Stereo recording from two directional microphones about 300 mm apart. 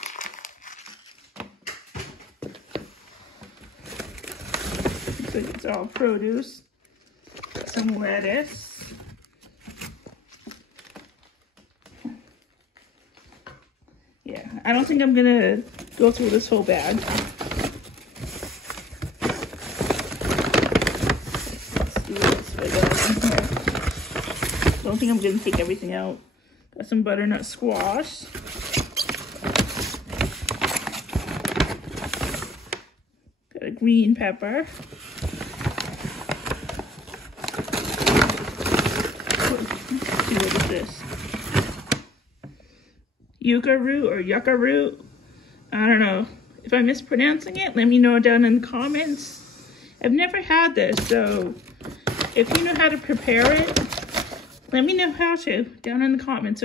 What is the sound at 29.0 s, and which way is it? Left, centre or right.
Vehicle, centre.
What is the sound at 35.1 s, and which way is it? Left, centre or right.
Horse, centre.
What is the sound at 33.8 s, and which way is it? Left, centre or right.
Speech, left.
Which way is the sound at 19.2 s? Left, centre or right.
Centre.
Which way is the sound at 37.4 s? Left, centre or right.
Centre.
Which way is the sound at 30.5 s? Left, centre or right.
Centre.